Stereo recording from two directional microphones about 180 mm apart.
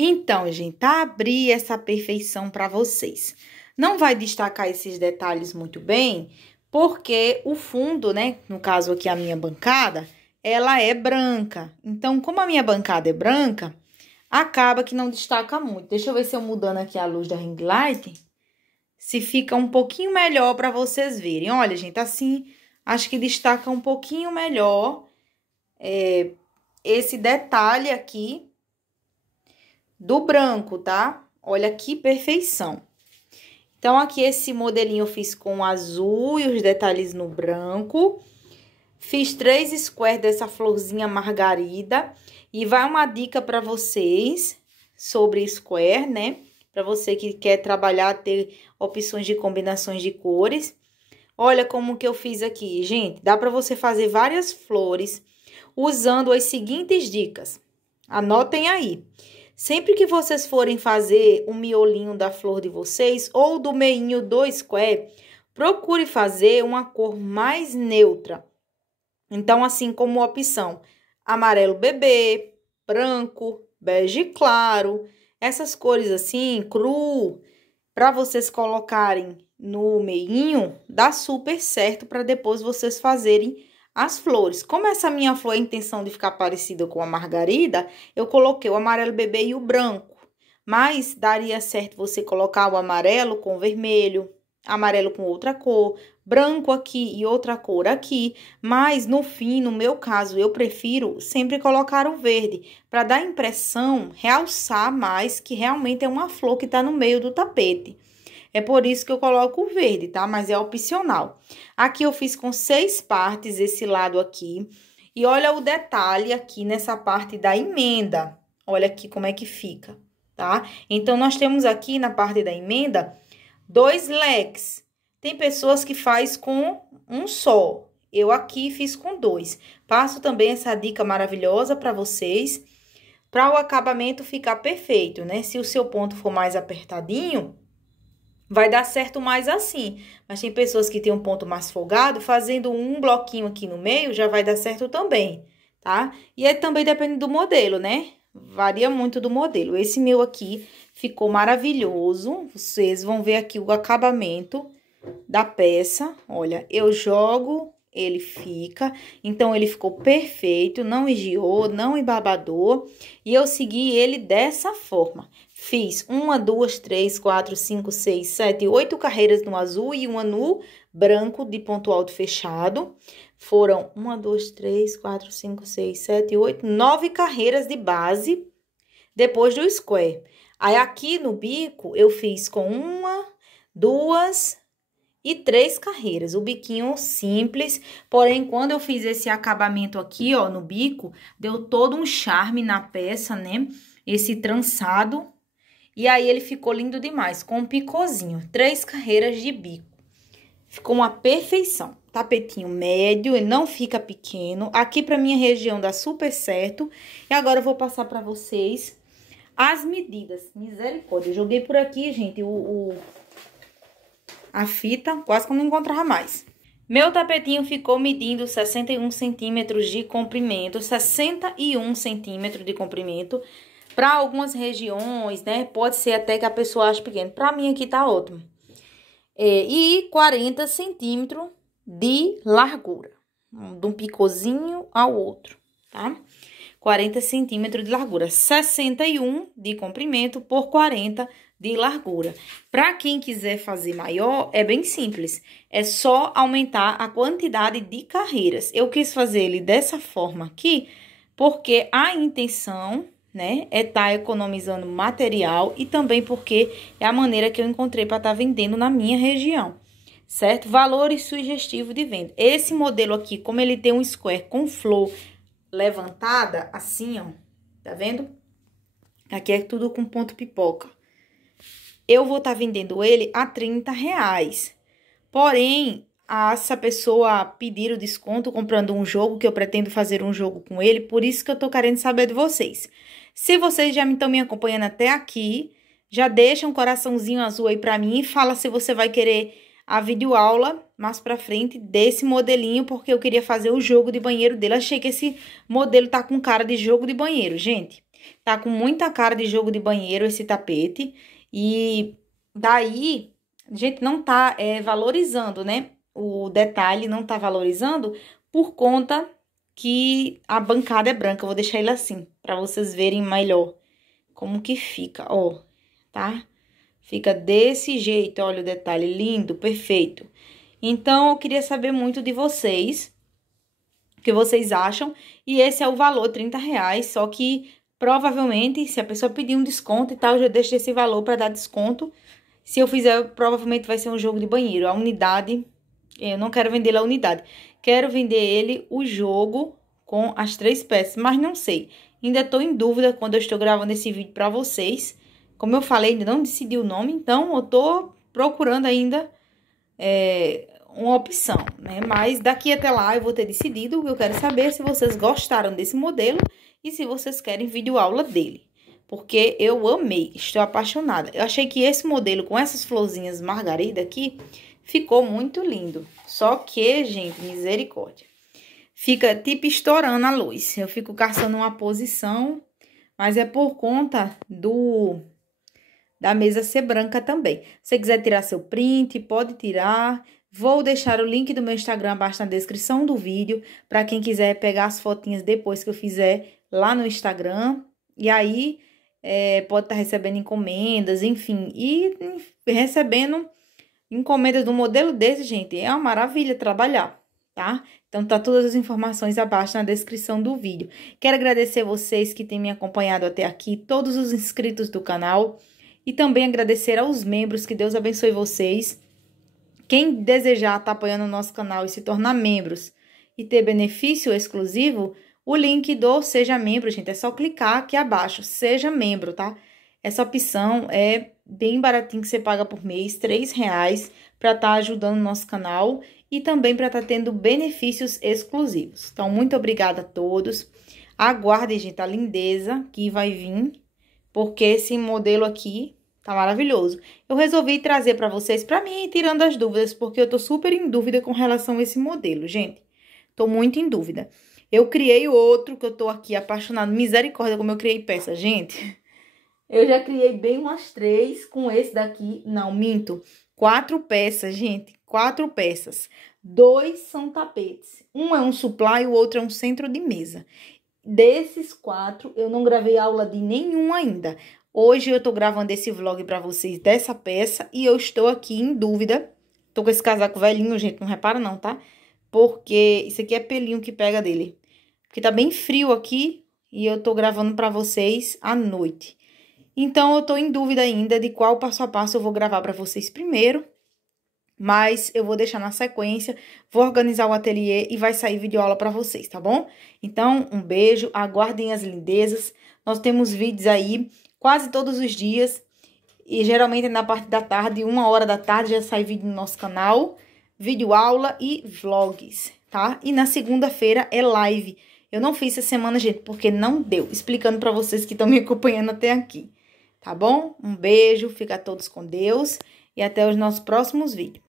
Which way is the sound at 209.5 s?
10° right (ahead or behind).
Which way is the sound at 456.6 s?
40° right (ahead or behind).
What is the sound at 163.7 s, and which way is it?
Speech, 5° left (ahead or behind).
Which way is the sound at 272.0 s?
Centre (ahead or behind).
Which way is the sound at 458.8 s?
5° right (ahead or behind).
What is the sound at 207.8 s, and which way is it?
A woman's voice, 35° right (ahead or behind).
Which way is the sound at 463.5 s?
20° right (ahead or behind).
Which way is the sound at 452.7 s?
15° right (ahead or behind).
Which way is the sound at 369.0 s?
5° left (ahead or behind).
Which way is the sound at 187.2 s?
5° left (ahead or behind).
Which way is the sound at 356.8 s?
5° left (ahead or behind).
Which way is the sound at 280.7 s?
Centre (ahead or behind).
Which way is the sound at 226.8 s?
20° right (ahead or behind).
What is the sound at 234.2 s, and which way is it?
Speech, 10° left (ahead or behind).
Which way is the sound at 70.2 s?
Centre (ahead or behind).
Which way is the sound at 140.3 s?
Centre (ahead or behind).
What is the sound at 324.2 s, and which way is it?
Speech, centre (ahead or behind).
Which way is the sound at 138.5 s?
Centre (ahead or behind).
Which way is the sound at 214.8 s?
10° right (ahead or behind).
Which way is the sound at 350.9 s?
Centre (ahead or behind).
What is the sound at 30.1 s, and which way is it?
Speech, centre (ahead or behind).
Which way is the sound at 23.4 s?
5° right (ahead or behind).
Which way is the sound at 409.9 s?
10° right (ahead or behind).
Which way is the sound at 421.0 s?
10° right (ahead or behind).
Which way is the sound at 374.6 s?
20° right (ahead or behind).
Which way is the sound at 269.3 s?
Centre (ahead or behind).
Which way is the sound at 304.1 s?
5° left (ahead or behind).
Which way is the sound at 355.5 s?
15° right (ahead or behind).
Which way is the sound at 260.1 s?
Centre (ahead or behind).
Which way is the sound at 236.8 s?
Centre (ahead or behind).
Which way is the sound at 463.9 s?
5° right (ahead or behind).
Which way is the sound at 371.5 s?
30° right (ahead or behind).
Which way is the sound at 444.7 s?
Centre (ahead or behind).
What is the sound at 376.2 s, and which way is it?
A woman's voice, 20° right (ahead or behind).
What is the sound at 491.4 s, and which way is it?
Speech, 10° left (ahead or behind).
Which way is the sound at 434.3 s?
5° left (ahead or behind).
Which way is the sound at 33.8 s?
Centre (ahead or behind).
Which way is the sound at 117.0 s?
Centre (ahead or behind).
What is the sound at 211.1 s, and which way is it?
Speech, 45° right (ahead or behind).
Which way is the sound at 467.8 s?
5° left (ahead or behind).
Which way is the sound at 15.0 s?
20° left (ahead or behind).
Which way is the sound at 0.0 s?
Centre (ahead or behind).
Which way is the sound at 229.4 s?
15° left (ahead or behind).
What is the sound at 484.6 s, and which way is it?
Speech, centre (ahead or behind).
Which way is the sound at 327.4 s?
5° left (ahead or behind).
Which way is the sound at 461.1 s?
45° right (ahead or behind).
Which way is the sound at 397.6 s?
10° right (ahead or behind).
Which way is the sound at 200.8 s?
5° right (ahead or behind).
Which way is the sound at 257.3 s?
Centre (ahead or behind).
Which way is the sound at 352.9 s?
25° right (ahead or behind).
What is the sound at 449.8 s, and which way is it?
Speech, 35° right (ahead or behind).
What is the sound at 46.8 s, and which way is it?
A woman's voice, 5° left (ahead or behind).